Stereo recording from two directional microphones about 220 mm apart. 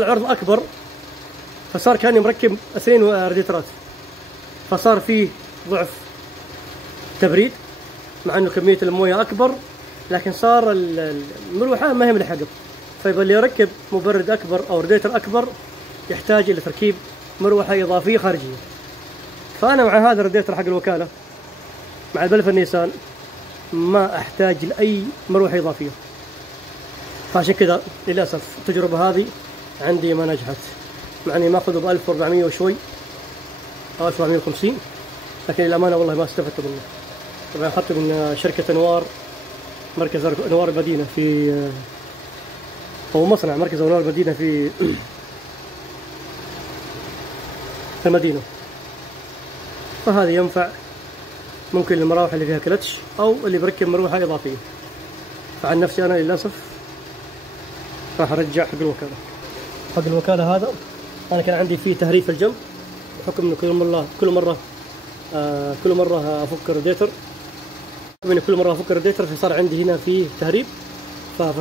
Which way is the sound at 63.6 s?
25° right (ahead or behind).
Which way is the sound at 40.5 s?
25° right (ahead or behind).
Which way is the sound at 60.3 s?
25° right (ahead or behind).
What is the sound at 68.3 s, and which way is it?
Speech, 20° right (ahead or behind).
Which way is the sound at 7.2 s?
15° right (ahead or behind).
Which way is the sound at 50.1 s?
15° right (ahead or behind).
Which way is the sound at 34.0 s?
15° right (ahead or behind).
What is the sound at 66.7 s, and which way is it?
Speech, 25° right (ahead or behind).